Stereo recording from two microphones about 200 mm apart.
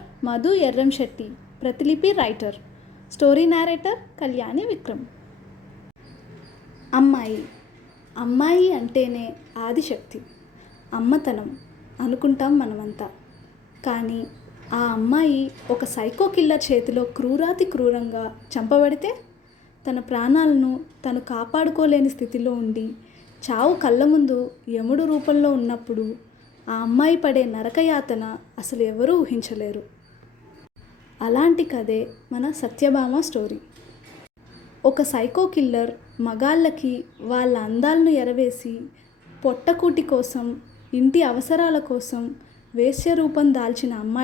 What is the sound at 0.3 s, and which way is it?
A woman's voice, 30° left (ahead or behind).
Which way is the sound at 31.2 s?
35° left (ahead or behind).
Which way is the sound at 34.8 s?
35° left (ahead or behind).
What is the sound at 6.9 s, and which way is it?
A woman's voice, 35° left (ahead or behind).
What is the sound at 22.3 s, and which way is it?
A woman's voice, 35° left (ahead or behind).